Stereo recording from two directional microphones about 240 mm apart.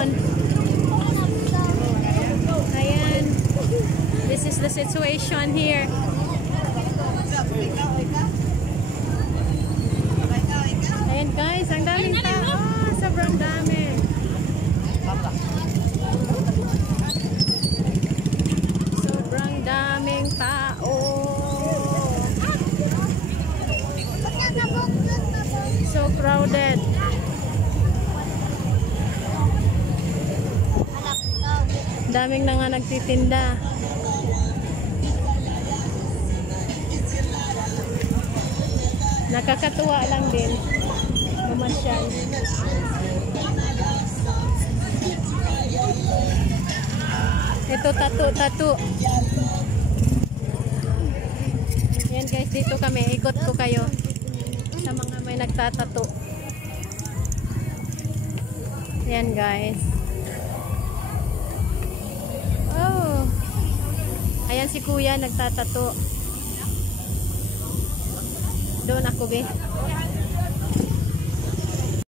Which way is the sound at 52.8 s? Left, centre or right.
Left.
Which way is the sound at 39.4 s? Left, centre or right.
Left.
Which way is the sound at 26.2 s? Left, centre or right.
Left.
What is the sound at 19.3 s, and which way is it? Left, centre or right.
Dog, left.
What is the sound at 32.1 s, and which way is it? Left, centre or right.
Speech, left.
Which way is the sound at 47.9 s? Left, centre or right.
Left.